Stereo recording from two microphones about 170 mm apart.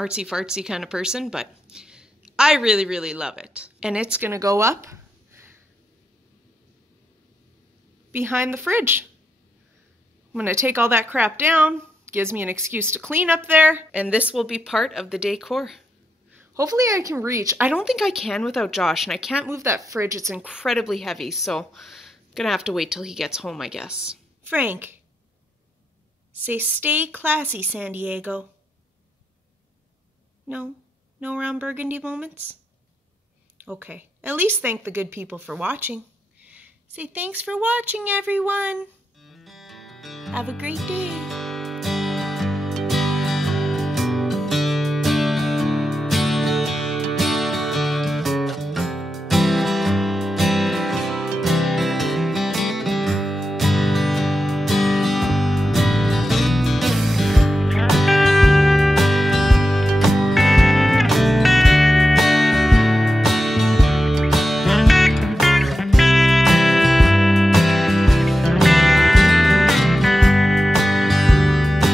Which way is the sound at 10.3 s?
15° right (ahead or behind).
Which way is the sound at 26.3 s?
10° right (ahead or behind).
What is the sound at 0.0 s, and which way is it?
Speech, 5° right (ahead or behind).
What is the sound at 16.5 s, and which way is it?
Speech, 20° right (ahead or behind).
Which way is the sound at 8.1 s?
15° right (ahead or behind).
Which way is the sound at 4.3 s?
20° right (ahead or behind).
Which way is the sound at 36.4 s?
10° right (ahead or behind).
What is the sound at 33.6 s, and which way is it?
A woman's voice, 10° right (ahead or behind).